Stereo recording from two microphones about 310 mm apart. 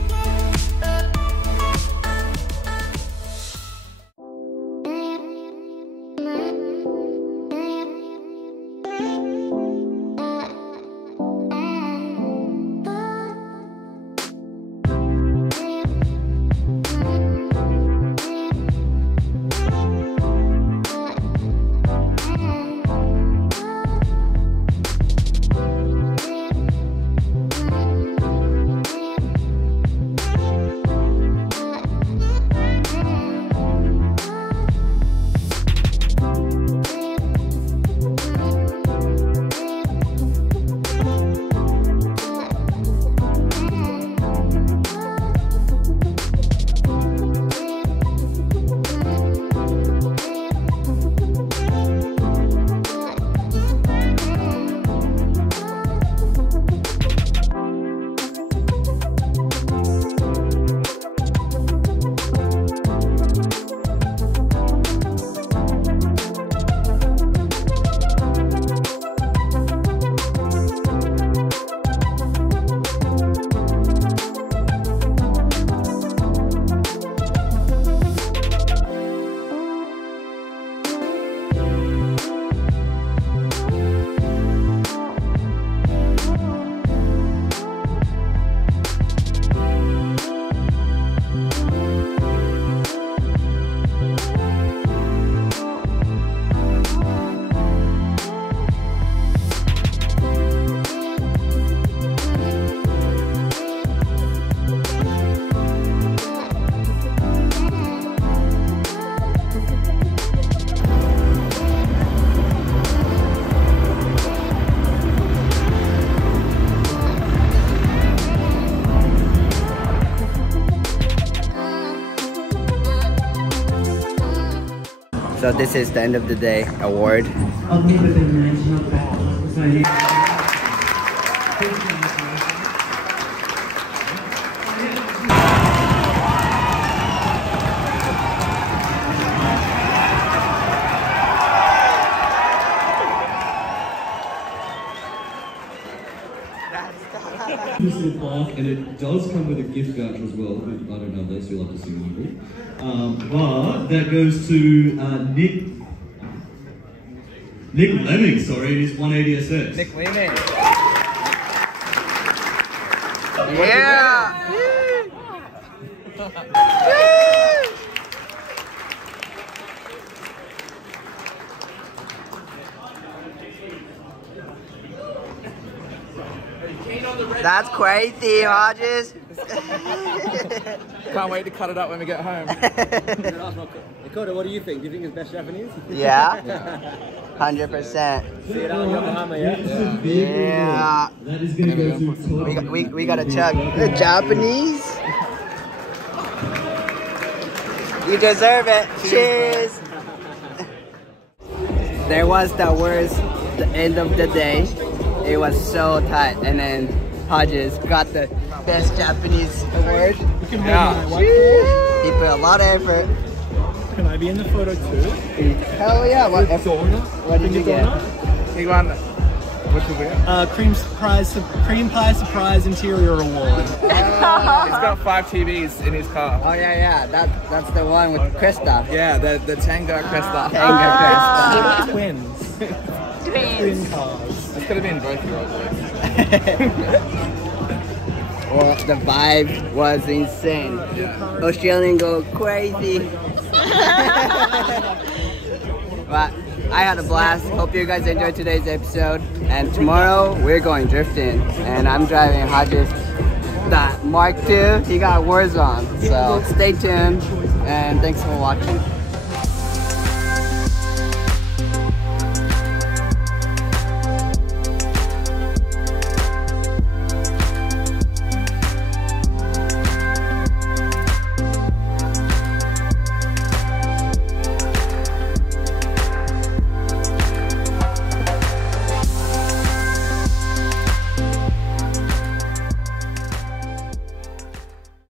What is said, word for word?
So this is the end of the day award. And it does come with a gift voucher as well. I don't know this, you'll have to see it. Um, but that goes to uh, Nick Nick Lemming, sorry, it is one eighty S X. Nick Lemming. Yeah! That's crazy, Hodges. Can't wait to cut it up when we get home. Dakota, what do you think? Do you think it's best Japanese? Yeah. one hundred percent. See it on Yokohama, yeah? Yeah. That is going to go to we, got, we, we got to check the Japanese. You deserve it. Cheers. There was the worst, the end of the day. It was so tight. And then Hodges got the best Japanese award. Yeah. He put a lot of effort. Can I be in the photo too? Hell yeah! What, what did you get? What's the win? Uh, cream surprise, cream pie surprise interior award. Oh. He's got five T Vs in his car. Oh yeah, yeah. That that's the one with Krista. Yeah, the the Tango Krista. Tango Krista. Twins. Twins. Twin cars. It's gonna be in both your old ways. Well, the vibe was insane. Yeah. Australian go crazy. But I had a blast. Hope you guys enjoyed today's episode. And tomorrow we're going drifting. And I'm driving Hodges that Mark two. He got Warzone. So stay tuned. And thanks for watching.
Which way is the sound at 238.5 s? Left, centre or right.
Left.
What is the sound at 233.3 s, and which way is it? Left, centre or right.
Music, centre.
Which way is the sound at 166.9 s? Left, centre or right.
Centre.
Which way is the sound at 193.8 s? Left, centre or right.
Centre.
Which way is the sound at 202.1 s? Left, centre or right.
Centre.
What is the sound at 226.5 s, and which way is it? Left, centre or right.
Speech, left.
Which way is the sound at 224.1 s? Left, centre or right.
Centre.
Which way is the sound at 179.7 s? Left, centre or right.
Left.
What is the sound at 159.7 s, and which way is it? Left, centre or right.
Speech, left.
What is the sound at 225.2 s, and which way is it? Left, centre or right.
Speech, centre.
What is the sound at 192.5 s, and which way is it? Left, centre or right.
Speech, centre.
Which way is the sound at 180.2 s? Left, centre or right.
Centre.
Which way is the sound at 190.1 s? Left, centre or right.
Centre.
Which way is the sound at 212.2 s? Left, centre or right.
Left.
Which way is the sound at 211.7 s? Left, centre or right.
Centre.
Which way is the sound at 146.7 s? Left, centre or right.
Centre.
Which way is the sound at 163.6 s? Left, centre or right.
Centre.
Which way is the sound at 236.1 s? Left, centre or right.
Left.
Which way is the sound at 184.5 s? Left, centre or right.
Centre.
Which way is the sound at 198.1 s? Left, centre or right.
Centre.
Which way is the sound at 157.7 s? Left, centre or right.
Centre.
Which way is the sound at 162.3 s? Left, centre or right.
Left.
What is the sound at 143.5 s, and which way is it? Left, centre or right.
Crowd, centre.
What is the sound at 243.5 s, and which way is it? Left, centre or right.
Speech, centre.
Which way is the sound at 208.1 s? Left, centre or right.
Left.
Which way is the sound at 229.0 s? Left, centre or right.
Centre.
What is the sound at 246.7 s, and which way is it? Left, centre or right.
Speech, centre.